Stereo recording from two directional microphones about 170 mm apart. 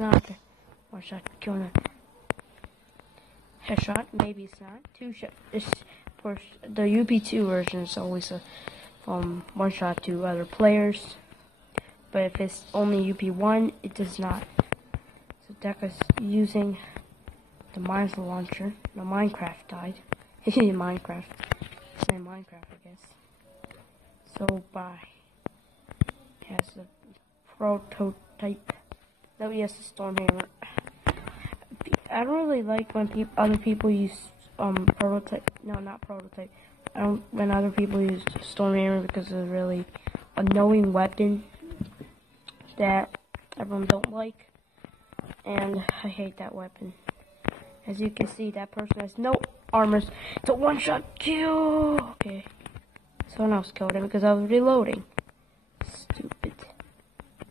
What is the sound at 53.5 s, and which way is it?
Speech, centre (ahead or behind).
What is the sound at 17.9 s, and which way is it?
Speech, 15° right (ahead or behind).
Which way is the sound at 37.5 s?
15° right (ahead or behind).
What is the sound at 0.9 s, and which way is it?
Speech, 5° right (ahead or behind).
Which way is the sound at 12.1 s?
5° right (ahead or behind).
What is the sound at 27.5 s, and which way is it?
A woman's voice, 15° right (ahead or behind).